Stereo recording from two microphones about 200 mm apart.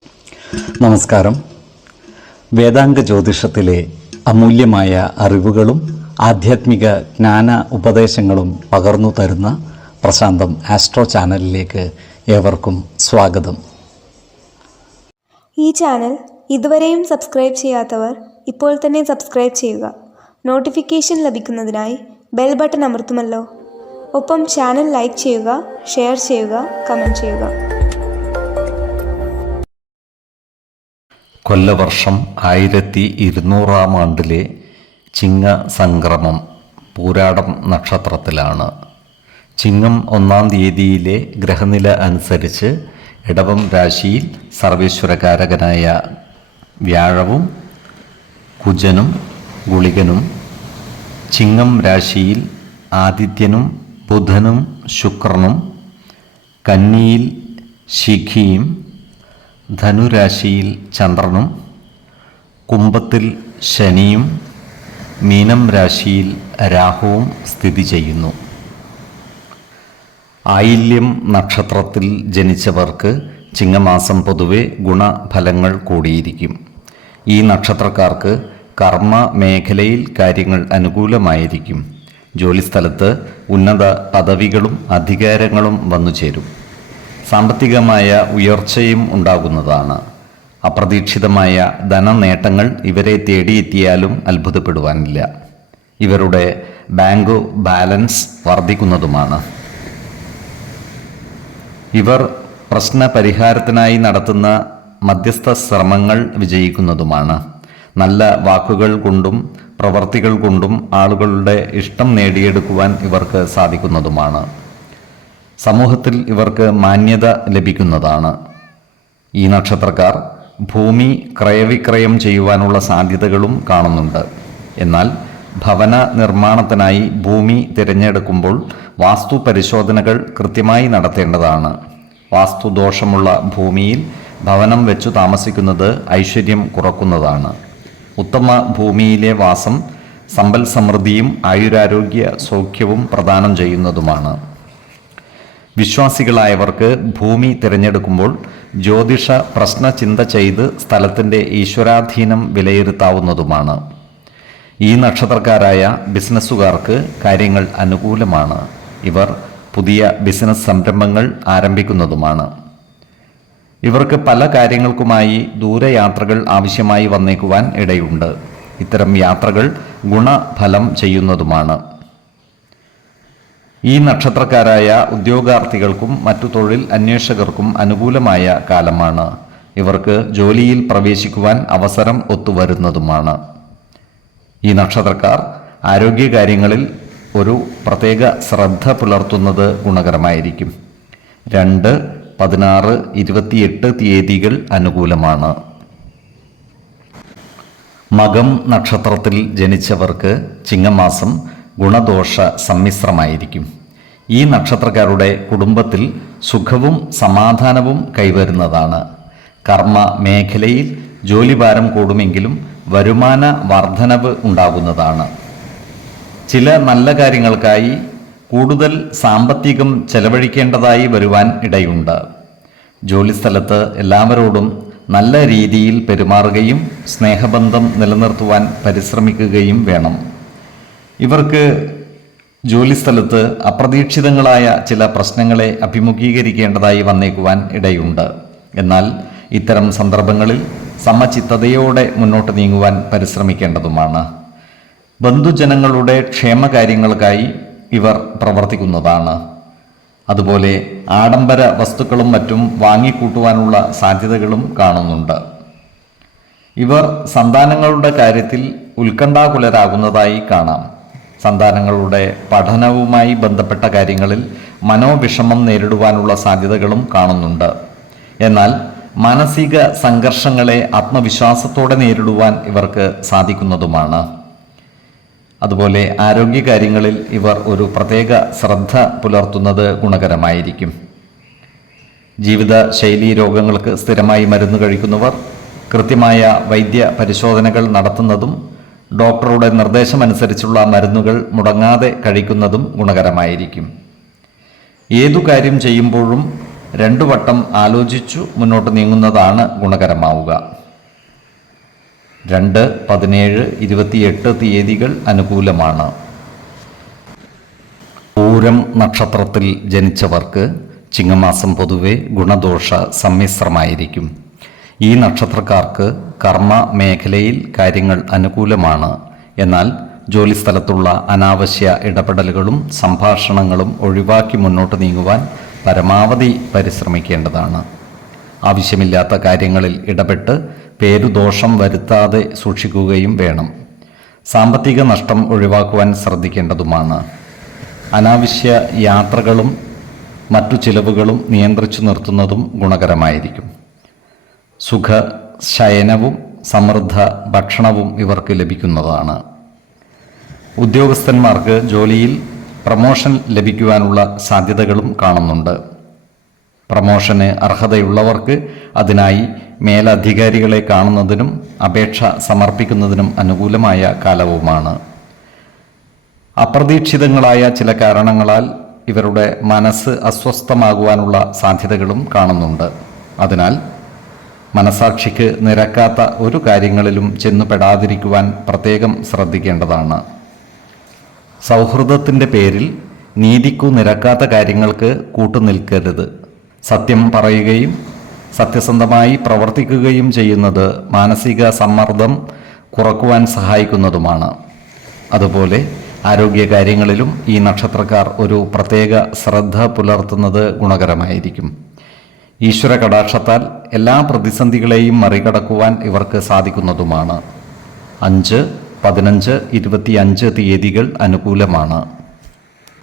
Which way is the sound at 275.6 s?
50° right (ahead or behind).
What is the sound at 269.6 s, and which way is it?
A man's voice, 50° right (ahead or behind).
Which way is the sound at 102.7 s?
55° right (ahead or behind).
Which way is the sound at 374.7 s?
50° right (ahead or behind).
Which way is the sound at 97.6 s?
55° right (ahead or behind).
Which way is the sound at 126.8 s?
55° right (ahead or behind).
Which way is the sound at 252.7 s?
50° right (ahead or behind).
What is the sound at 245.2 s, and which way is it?
A man's voice, 50° right (ahead or behind).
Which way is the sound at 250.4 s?
45° right (ahead or behind).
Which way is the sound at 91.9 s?
50° right (ahead or behind).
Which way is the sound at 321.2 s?
50° right (ahead or behind).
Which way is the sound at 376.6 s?
55° right (ahead or behind).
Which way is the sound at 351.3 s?
55° right (ahead or behind).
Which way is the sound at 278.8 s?
55° right (ahead or behind).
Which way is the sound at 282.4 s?
55° right (ahead or behind).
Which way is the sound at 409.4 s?
55° right (ahead or behind).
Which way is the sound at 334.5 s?
50° right (ahead or behind).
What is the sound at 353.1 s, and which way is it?
A man's voice, 55° right (ahead or behind).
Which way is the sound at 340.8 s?
55° right (ahead or behind).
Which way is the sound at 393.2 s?
50° right (ahead or behind).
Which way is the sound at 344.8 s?
55° right (ahead or behind).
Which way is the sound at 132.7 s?
55° right (ahead or behind).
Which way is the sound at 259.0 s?
50° right (ahead or behind).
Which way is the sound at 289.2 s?
55° right (ahead or behind).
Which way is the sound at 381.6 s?
50° right (ahead or behind).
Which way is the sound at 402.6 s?
55° right (ahead or behind).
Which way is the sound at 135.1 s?
60° right (ahead or behind).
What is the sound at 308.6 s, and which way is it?
A man's voice, 50° right (ahead or behind).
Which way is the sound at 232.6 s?
50° right (ahead or behind).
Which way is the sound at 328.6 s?
50° right (ahead or behind).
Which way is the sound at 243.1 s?
45° right (ahead or behind).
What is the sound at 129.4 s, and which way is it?
Speech, 55° right (ahead or behind).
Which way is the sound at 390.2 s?
50° right (ahead or behind).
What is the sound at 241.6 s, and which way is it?
A man's voice, 45° right (ahead or behind).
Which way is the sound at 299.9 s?
55° right (ahead or behind).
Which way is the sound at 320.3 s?
55° right (ahead or behind).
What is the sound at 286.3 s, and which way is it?
A man's voice, 50° right (ahead or behind).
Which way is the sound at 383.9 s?
50° right (ahead or behind).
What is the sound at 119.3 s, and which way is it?
Speech, 55° right (ahead or behind).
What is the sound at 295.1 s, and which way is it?
A man's voice, 55° right (ahead or behind).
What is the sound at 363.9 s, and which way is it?
A man's voice, 50° right (ahead or behind).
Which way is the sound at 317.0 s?
50° right (ahead or behind).